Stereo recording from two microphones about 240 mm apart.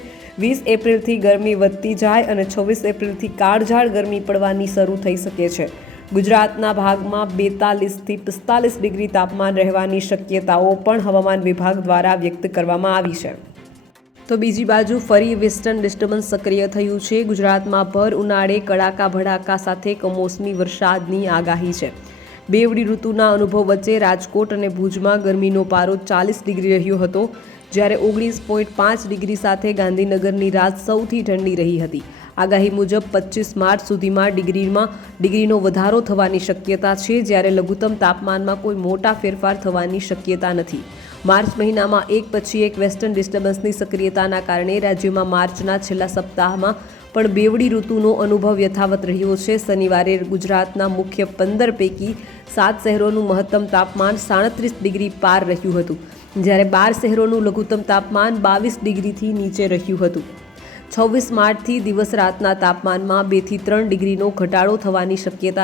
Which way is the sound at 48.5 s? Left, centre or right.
Centre.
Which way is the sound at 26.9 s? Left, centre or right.
Left.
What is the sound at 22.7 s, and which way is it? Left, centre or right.
A woman's voice, centre.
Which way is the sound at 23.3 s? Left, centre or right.
Left.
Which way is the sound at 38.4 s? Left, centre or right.
Left.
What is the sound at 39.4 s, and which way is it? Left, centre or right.
A woman's voice, centre.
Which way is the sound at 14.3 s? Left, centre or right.
Centre.